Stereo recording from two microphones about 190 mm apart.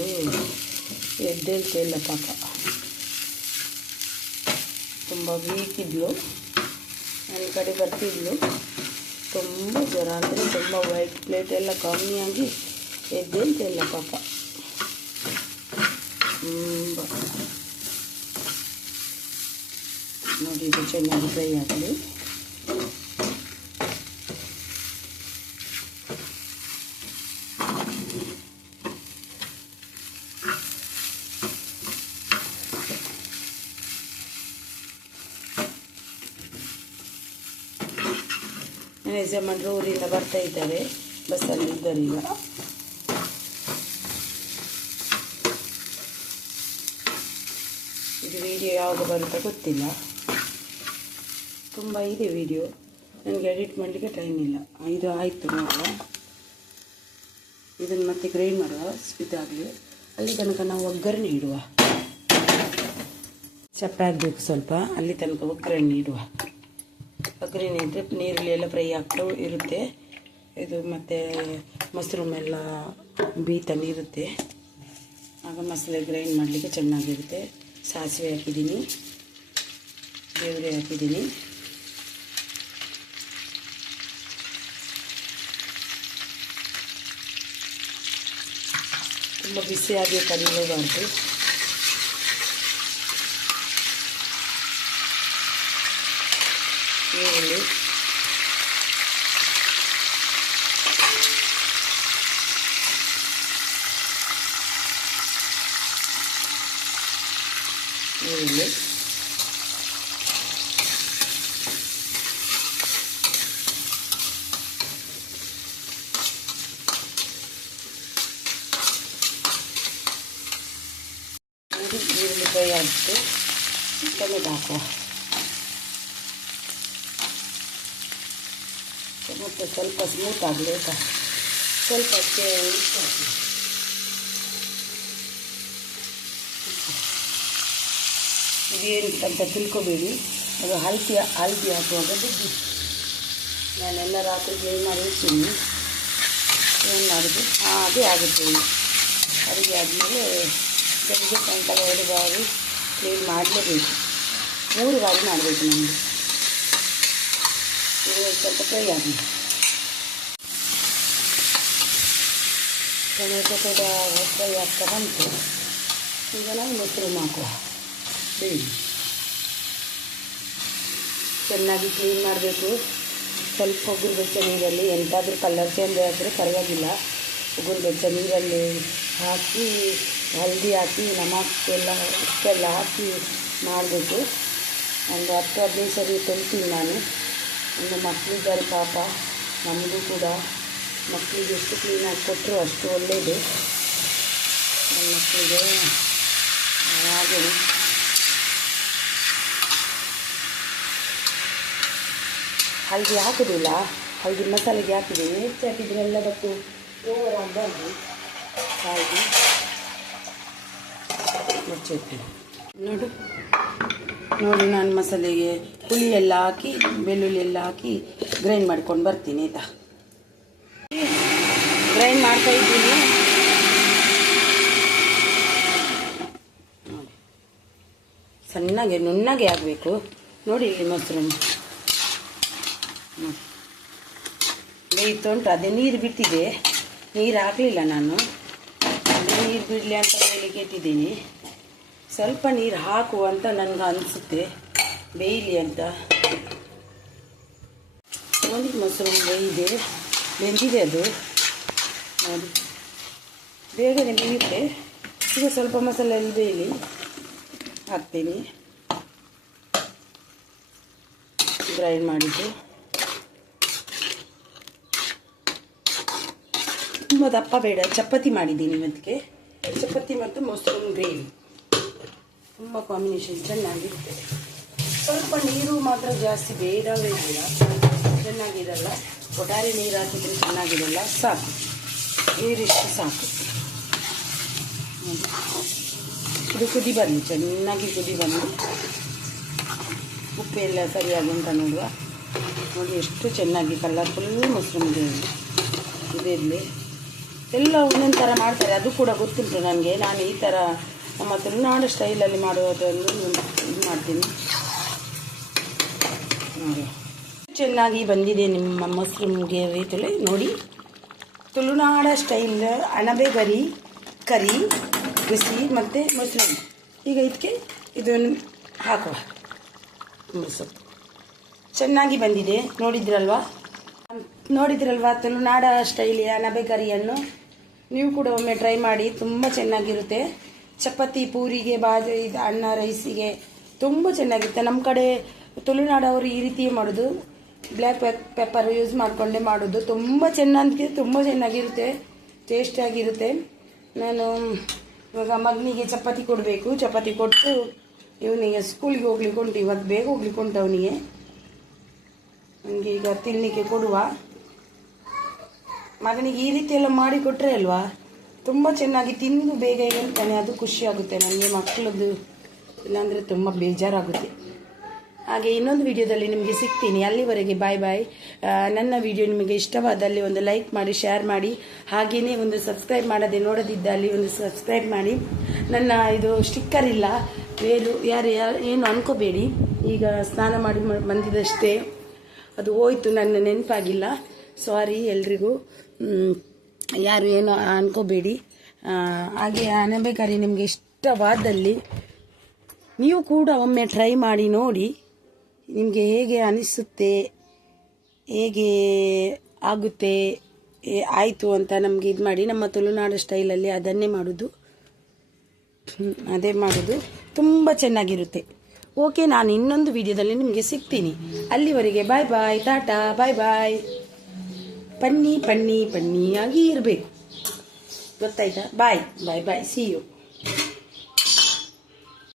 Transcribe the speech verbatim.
ಎದ್ದೇಳ್ತಾ ಇಲ್ಲ ಪಾಪ, ತುಂಬ ವೀಕ್ ಇದ್ಲು. ನನ್ನ ಕಡೆ ಬರ್ತಿದ್ಲು, ತುಂಬ ಜ್ವರ ಅಂದರೆ ತುಂಬ ವೈಟ್ ಪ್ಲೇಟ್ ಎಲ್ಲ ಕಮ್ಮಿಯಾಗಿ ಎದ್ದೇಳ್ತಾ ಇಲ್ಲ ಪಾಪ. ತುಂಬ ನೋಡಿ, ಇದು ಚೆನ್ನಾಗಿ ಫ್ರೈ ಆಗಲಿ. ನನ್ನ ಯಜಮಾನರು ಊರಿಂದ ಬರ್ತಾ ಇದ್ದಾರೆ, ಬಸ್ಸಲ್ಲಿ ಇದ್ದಾರೆ ಈಗ. ಇದು ವಿಡಿಯೋ ಯಾವಾಗ ಬರುತ್ತಾ ಗೊತ್ತಿಲ್ಲ, ತುಂಬ ಇದೆ ವಿಡಿಯೋ, ನನಗೆ ಎಡಿಟ್ ಮಾಡಲಿಕ್ಕೆ ಟೈಮ್ ಇಲ್ಲ. ಇದು ಆಯಿತು ನೋಡುವ, ಇದನ್ನು ಮತ್ತೆ ಗ್ರೈಂಡ್ ಮಾಡುವ ಇದಾಗಲಿ. ಅಲ್ಲಿ ತನಕ ನಾವು ಒಗ್ಗರಣೆ ಇಡುವ, ಚಪ್ಪೆ ಆಗಬೇಕು ಸ್ವಲ್ಪ, ಅಲ್ಲಿ ತನಕ ಒಗ್ಗರಣೆ ಇಡುವ. ಒಗ್ಗರಣೆ ಇದ್ದರೆ ನೀರುಳ್ಳಿ ಎಲ್ಲ ಫ್ರೈ ಆಗ್ತಾ ಇರುತ್ತೆ. ಇದು ಮತ್ತು ಮಶ್ರೂಮೆಲ್ಲ ಬೀತಾನಿರುತ್ತೆ, ಆಗ ಮಸಾಲೆ ಗ್ರೈಂಡ್ ಮಾಡಲಿಕ್ಕೆ ಚೆನ್ನಾಗಿರುತ್ತೆ. ಸಾಸಿವೆ ಹಾಕಿದ್ದೀನಿ, ಬೇವ್ರೆ ಹಾಕಿದ್ದೀನಿ, ತುಂಬ ಬಿಸಿಯಾಗಿ ಕಡಿಮೆಬಾರ್ದು. ಈರುಳ್ಳಿ ಈರುಳ್ಳಿ ಈರುಳ್ಳಿ ಫ್ರೈ ಆಗುತ್ತೆ. ಟೊಮೆಟೊ ಹಾಕುವ, ಟೊಮೆಟೊ ಸ್ವಲ್ಪ ಸ್ಮೂತ್ ಆಗಲಿ ಆಯಿತಾ, ಸ್ವಲ್ಪ ಅಷ್ಟೇ ಇದೇನು ಅಂತ ತಿಳ್ಕೊಬೇಡಿ. ಅದು ಹಲ್ದಿ ಹಲ್ದಿ ಹಾಕುವಾಗ ಬಿದ್ದು ನಾನೆಲ್ಲ ರಾತ್ರಿ ಕ್ಲೀನ್ ಮಾಡಿ ಇಡ್ತೀನಿ. ಏನು ಮಾಡೋದು, ಹಾಗೆ ಆಗುತ್ತೆ. ಅಡುಗೆ ಆದಮೇಲೆ ಬೆಳಿಗ್ಗೆ ಸಾಯಂಕಾಲ ಎರಡು ಬಾರಿ ಕ್ಲೀನ್ ಮಾಡಲೇಬೇಕು, ಮೂರು ಬಾರಿ ಮಾಡಬೇಕು ನಮಗೆ. ಇದು ಸ್ವಲ್ಪ ಫ್ರೈ ಆಗಲಿ. ಟೊಮೆಟೊ ಕೂಡ ಫ್ರೈ ಆಗ್ತಾ ಬಂತು. ಈಗ ನಾವು ಮಶ್ರೂಮ್ ಹಾಕುವ. ಬೇಡಿ ಚೆನ್ನಾಗಿ ಕ್ಲೀನ್ ಮಾಡಬೇಕು. ಸ್ವಲ್ಪ ಉಗುರು ಬೆಚ್ಚ ನೀರಲ್ಲಿ, ಎಂತಾದರೂ ಕಲರ್ ಚೇಂಜ್ ಆದರೆ ಪರವಾಗಿಲ್ಲ, ಉಗುರು ಬೆಚ್ಚ ನೀರಲ್ಲಿ ಹಾಕಿ ಹಲ್ದಿ ಹಾಕಿ ನಮಕ್ ಎಲ್ಲ ಉಪ್ಪೆಲ್ಲ ಹಾಕಿ ಮಾಡಬೇಕು. ಒಂದು ಹತ್ತು ಹದಿನೈದು ಸರಿ ತೊಳ್ತೀನಿ ನಾನು. ಒಂದು ಮಕ್ಕಳಿದ್ದಾರೆ ಪಾಪ, ನಮಗೂ ಕೂಡ ಮಕ್ಕಳಿಗೆ ಎಷ್ಟು ಕ್ಲೀನಾಗಿ ಕೊಟ್ಟರು ಅಷ್ಟು ಒಳ್ಳೆಯದು. ನನ್ನ ಮಕ್ಕಳಿಗೆ ಹಾಗೆ ಹಲ್ದಿ ಹಾಕೋದಿಲ್ಲ, ಹಲ್ದಿ ಮಸಾಲೆಗೆ ಹಾಕಿದ್ದೀನಿ. ಹೆಚ್ಚು ಹಾಕಿದರೆ ಎಲ್ಲದಕ್ಕೂ ಓವರ್ ಆಗಬಾರ್ದು. ಹಾಗೆ ಮುಚ್ಚಿಡ್ತೀನಿ. ನೋಡು ನೋಡಿ ನಾನು ಮಸಾಲೆಗೆ ಹುಳಿ ಎಲ್ಲ ಹಾಕಿ ಬೆಳ್ಳುಳ್ಳಿ ಎಲ್ಲ ಹಾಕಿ ಗ್ರೈಂಡ್ ಮಾಡ್ಕೊಂಡು ಬರ್ತೀನಿ ಆಯಿತಾ. ಗ್ರೈಂಡ್ ಮಾಡ್ತಾ ಇದ್ದೀನಿ. ಸಣ್ಣಗೆ ನುಣ್ಣಗೆ ಆಗಬೇಕು ನೋಡಿ. ಇಲ್ಲಿ ಮೊಸರು ಬೇಯ್ತು ಉಂಟು. ಅದೇ ನೀರು ಬಿಟ್ಟಿದೆ, ನೀರು ಹಾಕಲಿಲ್ಲ ನಾನು. ಅದೇ ನೀರು ಬಿಡಲಿ ಅಂತ ಬೇಯಲಿಕ್ಕೆ ಇಟ್ಟಿದ್ದೀನಿ. ಸ್ವಲ್ಪ ನೀರು ಹಾಕುವ ಅಂತ ನನಗೆ ಅನಿಸುತ್ತೆ, ಬೇಯಲಿ ಅಂತ. ನೋಡಿ ಮೊಸರು ಬೇಯಿದೆ, ಬೆಂದಿದೆ ಅದು ನೋಡಿ. ಬೇಗನೆ ಬೇಯುತ್ತೆ. ಈಗ ಸ್ವಲ್ಪ ಮಸಾಲೆಯಲ್ಲಿ ಬೇಯಲಿ ಹಾಕ್ತೀನಿ, ಗ್ರೈಂಡ್ ಮಾಡಿದ್ದು. ತುಂಬ ದಪ್ಪ ಬೇಡ, ಚಪಾತಿ ಮಾಡಿದ್ದೀನಿ ಇವತ್ತಿಗೆ. ಚಪಾತಿ ಮತ್ತು ಮೊಸರು ಗ್ರೇವಿ ತುಂಬ ಕಾಂಬಿನೇಷನ್ ಚೆನ್ನಾಗಿರುತ್ತೆ. ಸ್ವಲ್ಪ ನೀರು ಮಾತ್ರ ಜಾಸ್ತಿ ಬೇಡವೇ ಬೇಡ, ಚೆನ್ನಾಗಿರಲ್ಲ. ಒಟ್ಟಾರೆ ನೀರು ಹಾಕಿದ್ರೆ ಚೆನ್ನಾಗಿರಲ್ಲ. ಸಾಕು, ನೀರಿಷ್ಟು ಸಾಕು. ಇದು ಕುದಿ ಬರಲಿ, ಚೆನ್ನಾಗಿ ಕುದಿ ಬಂದು ಉಪ್ಪು ಎಲ್ಲ ಸರಿಯಾಗಿ ಅಂತ ನೋಡುವ. ನೋಡಿ ಎಷ್ಟು ಚೆನ್ನಾಗಿ ಕಲರ್ಫುಲ್ ಮೊಸರು ಗ್ರೇವಿ ಇದಿರಲಿ. ಎಲ್ಲ ಒಂದೊಂದು ಥರ ಮಾಡ್ತಾರೆ, ಅದು ಕೂಡ ಗೊತ್ತುಂಟು ನನಗೆ. ನಾನು ಈ ಥರ ನಮ್ಮ ತುಳುನಾಡು ಸ್ಟೈಲಲ್ಲಿ ಮಾಡುವುದನ್ನು ಇದು ಮಾಡ್ತೀನಿ ನೋಡಿ. ಚೆನ್ನಾಗಿ ಬಂದಿದೆ ನಿಮ್ಮ ಮೊಸರು ಗ್ರೇವಿ ತುಳು ನೋಡಿ. ತುಳುನಾಡ ಸ್ಟೈಲ್ ಅಣಬೆ ಗರಿ ಕರಿ ಬಿಸಿ ಮತ್ತು ಮೊಸರು. ಈಗ ಇದಕ್ಕೆ ಇದನ್ನು ಹಾಕುವ ಸೊಪ್ಪು. ಚೆನ್ನಾಗಿ ಬಂದಿದೆ, ನೋಡಿದ್ರಲ್ವಾ ನೋಡಿದ್ರಲ್ವಾ ತುಳುನಾಡ ಸ್ಟೈಲಿಯ ಅಣಬೆ ಕರಿಯನ್ನು. ನೀವು ಕೂಡ ಒಮ್ಮೆ ಟ್ರೈ ಮಾಡಿ, ತುಂಬ ಚೆನ್ನಾಗಿರುತ್ತೆ. ಚಪಾತಿ, ಪೂರಿಗೆ, ಬಾಜಿ, ಇದು ಅನ್ನ, ರೈಸಿಗೆ ತುಂಬ ಚೆನ್ನಾಗಿರುತ್ತೆ. ನಮ್ಮ ಕಡೆ ತುಳುನಾಡವರು ಈ ರೀತಿಯೇ ಮಾಡೋದು, ಬ್ಲ್ಯಾಕ್ ಪೆಪ್ಪರ್ ಯೂಸ್ ಮಾಡಿಕೊಂಡೇ ಮಾಡೋದು. ತುಂಬ ಚೆನ್ನಾಗಿ ತುಂಬ ಚೆನ್ನಾಗಿರುತ್ತೆ, ಟೇಸ್ಟಾಗಿರುತ್ತೆ. ನಾನು ಇವಾಗ ಮಗನಿಗೆ ಚಪಾತಿ ಕೊಡಬೇಕು. ಚಪಾತಿ ಕೊಟ್ಟು ಇವನಿಗೆ ಸ್ಕೂಲಿಗೆ ಹೋಗ್ಲಿಕ್ಕೆ ಉಂಟು, ಇವತ್ತು ಬೇಗ ಹೋಗ್ಲಿಕ್ಕೆ ಉಂಟು ಅವನಿಗೆ. ನನಗೆ ಈಗ ತಿನ್ನಲಿಕ್ಕೆ ಕೊಡುವ. ಮಗನಿಗೆ ಈ ರೀತಿ ಎಲ್ಲ ಮಾಡಿಕೊಟ್ರೆ ಅಲ್ವಾ ತುಂಬ ಚೆನ್ನಾಗಿ ತಿಂದು ಬೇಗ ಹೇಳ್ತಾನೆ, ಅದು ಖುಷಿಯಾಗುತ್ತೆ ನನಗೆ. ಮಕ್ಕಳದ್ದು ಇಲ್ಲಾಂದರೆ ತುಂಬ ಬೇಜಾರಾಗುತ್ತೆ. ಹಾಗೆ ಇನ್ನೊಂದು ವಿಡಿಯೋದಲ್ಲಿ ನಿಮಗೆ ಸಿಗ್ತೀನಿ. ಅಲ್ಲಿವರೆಗೆ ಬಾಯ್ ಬಾಯ್. ನನ್ನ ವಿಡಿಯೋ ನಿಮಗೆ ಇಷ್ಟವಾದಲ್ಲಿ ಒಂದು ಲೈಕ್ ಮಾಡಿ, ಶೇರ್ ಮಾಡಿ. ಹಾಗೆಯೇ ಒಂದು ಸಬ್ಸ್ಕ್ರೈಬ್ ಮಾಡದೆ ನೋಡದಿದ್ದಲ್ಲಿ ಒಂದು ಸಬ್ಸ್ಕ್ರೈಬ್ ಮಾಡಿ. ನನ್ನ ಇದು ಸ್ಟಿಕ್ಕರ್ ಇಲ್ಲ, ಬೇರು ಯಾರು ಯಾರು ಏನು ಅನ್ಕೋಬೇಡಿ. ಈಗ ಸ್ನಾನ ಮಾಡಿ ಬಂದಿದ್ದಷ್ಟೇ, ಅದು ಹೋಯ್ತು, ನನ್ನ ನೆನಪಾಗಿಲ್ಲ. ಸಾರಿ ಎಲ್ರಿಗೂ, ಯಾರು ಏನು ಅನ್ಕೋಬೇಡಿ. ಹಾಗೆ ಅಣಬೆ ಕರಿ ನಿಮಗೆ ಇಷ್ಟವಾದಲ್ಲಿ ನೀವು ಕೂಡ ಒಮ್ಮೆ ಟ್ರೈ ಮಾಡಿ ನೋಡಿ. ನಿಮಗೆ ಹೇಗೆ ಅನಿಸುತ್ತೆ, ಹೇಗೆ ಆಗುತ್ತೆ, ಆಯಿತು ಅಂತ ನಮಗೆ ಇದು ಮಾಡಿ. ನಮ್ಮ ತುಳುನಾಡು ಸ್ಟೈಲಲ್ಲಿ ಅದನ್ನೇ ಮಾಡೋದು, ಅದೇ ಮಾಡೋದು. ತುಂಬ ಚೆನ್ನಾಗಿರುತ್ತೆ. ಓಕೆ, ನಾನು ಇನ್ನೊಂದು ವಿಡಿಯೋದಲ್ಲಿ ನಿಮಗೆ ಸಿಗ್ತೀನಿ. ಅಲ್ಲಿವರೆಗೆ ಬಾಯ್ ಬಾಯ್, ಟಾಟಾ, ಬಾಯ್ ಬಾಯ್. ಪನ್ನಿ ಪನ್ನಿ ಪನ್ನಿಯಾಗಿ ಇರಬೇಕು, ಗೊತ್ತಾಯ್ತಾ? ಬಾಯ್ ಬಾಯ್ ಬಾಯ್, ಸಿ ಯು.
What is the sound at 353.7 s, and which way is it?
A woman's voice, 15° right (ahead or behind).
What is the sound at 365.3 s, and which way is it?
Speech, 5° right (ahead or behind).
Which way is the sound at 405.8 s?
20° right (ahead or behind).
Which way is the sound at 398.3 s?
15° right (ahead or behind).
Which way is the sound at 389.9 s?
50° right (ahead or behind).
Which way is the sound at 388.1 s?
10° right (ahead or behind).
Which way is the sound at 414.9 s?
10° right (ahead or behind).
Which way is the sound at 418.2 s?
15° right (ahead or behind).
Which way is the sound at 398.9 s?
15° right (ahead or behind).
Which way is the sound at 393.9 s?
10° right (ahead or behind).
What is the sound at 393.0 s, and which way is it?
Speech, 40° right (ahead or behind).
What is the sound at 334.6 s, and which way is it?
Speech, centre (ahead or behind).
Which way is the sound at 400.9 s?
10° right (ahead or behind).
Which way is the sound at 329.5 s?
15° right (ahead or behind).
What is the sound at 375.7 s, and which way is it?
A woman's voice, 5° right (ahead or behind).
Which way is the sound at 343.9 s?
15° right (ahead or behind).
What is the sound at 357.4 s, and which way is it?
A woman's voice, 10° right (ahead or behind).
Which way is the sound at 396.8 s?
15° right (ahead or behind).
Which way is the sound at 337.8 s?
10° right (ahead or behind).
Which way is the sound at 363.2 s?
15° right (ahead or behind).